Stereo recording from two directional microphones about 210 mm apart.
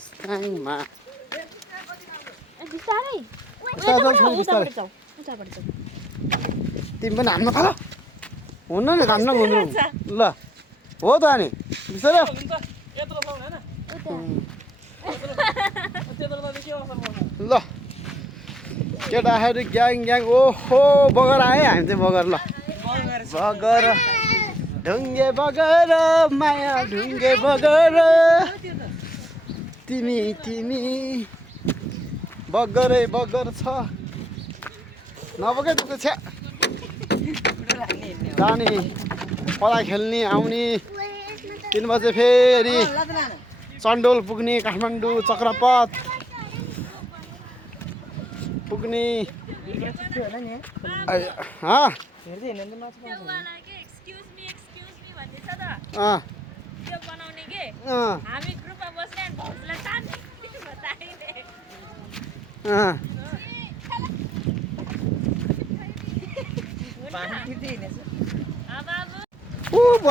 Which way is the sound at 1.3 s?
15° left (ahead or behind).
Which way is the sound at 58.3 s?
Centre (ahead or behind).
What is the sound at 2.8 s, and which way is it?
Speech, 20° right (ahead or behind).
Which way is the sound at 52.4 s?
30° left (ahead or behind).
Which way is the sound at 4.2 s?
35° right (ahead or behind).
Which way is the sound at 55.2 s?
15° right (ahead or behind).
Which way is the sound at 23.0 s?
50° right (ahead or behind).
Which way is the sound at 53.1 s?
45° right (ahead or behind).